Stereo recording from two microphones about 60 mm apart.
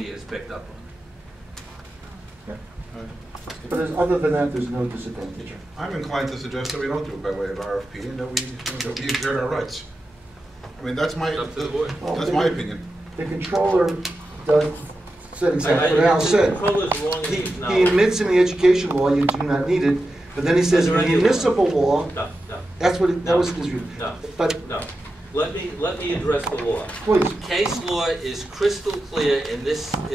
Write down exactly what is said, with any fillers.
is picked up on. Yeah. But as, other than that, there's no disadvantage. I'm inclined to suggest that we don't do it by way of R F P and that we, that we exert our rights. I mean, that's my, up to the board. Well, that's the, my opinion. The controller does, said exactly what Al said. He, he admits in the education law you do not need it, but then he says in the municipal law, no, no, that's what it, that no, was his view. No, but no. Let me let me address the law. Please. Case law is crystal clear in this.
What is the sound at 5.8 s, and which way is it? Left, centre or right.
Speech, centre.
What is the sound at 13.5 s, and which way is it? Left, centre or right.
Speech, centre.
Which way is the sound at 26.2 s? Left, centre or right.
Left.